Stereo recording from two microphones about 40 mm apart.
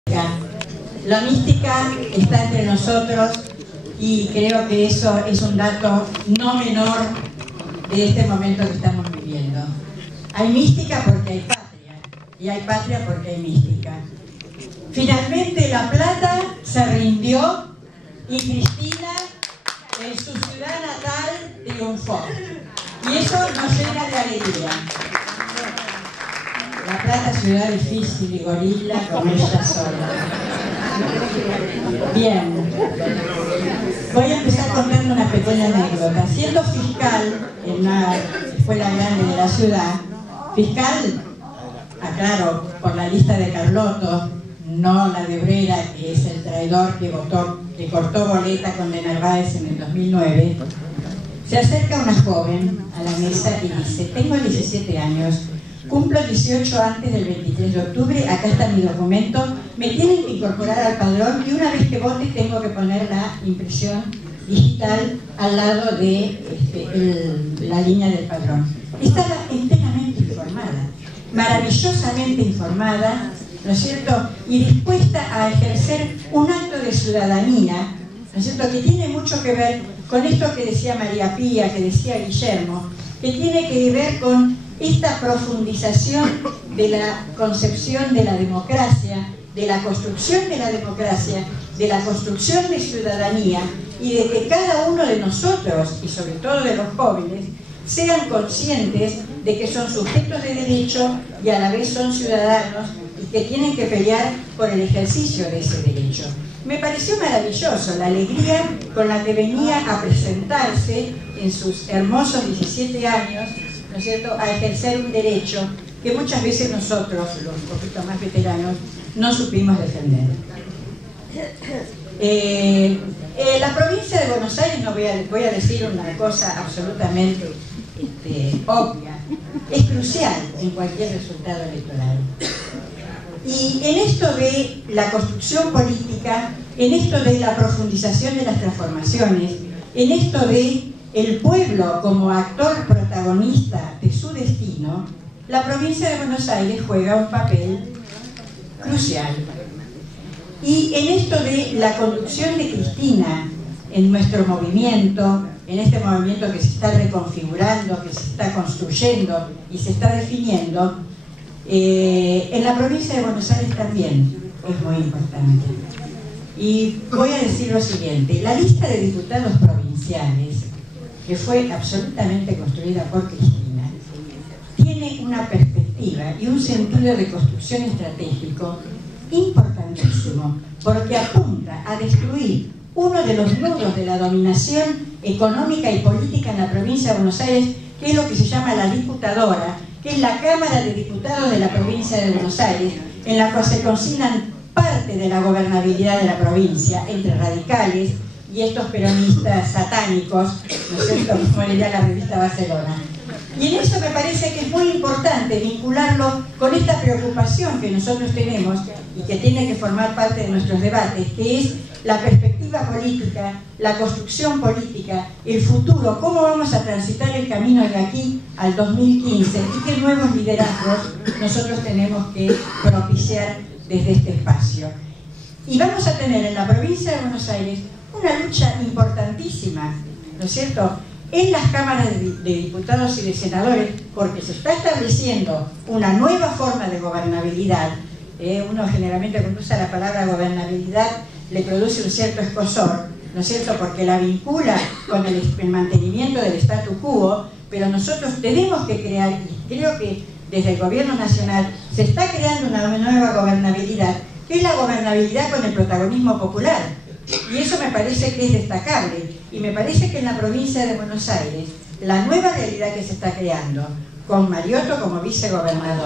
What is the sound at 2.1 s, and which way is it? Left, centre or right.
A woman's voice, centre.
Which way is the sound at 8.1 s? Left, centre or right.
Centre.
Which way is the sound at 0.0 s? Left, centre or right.
Left.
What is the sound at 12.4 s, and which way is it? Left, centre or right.
A woman's voice, centre.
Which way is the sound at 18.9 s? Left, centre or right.
Left.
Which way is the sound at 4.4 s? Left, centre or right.
Centre.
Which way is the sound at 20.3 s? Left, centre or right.
Centre.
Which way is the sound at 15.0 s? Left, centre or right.
Centre.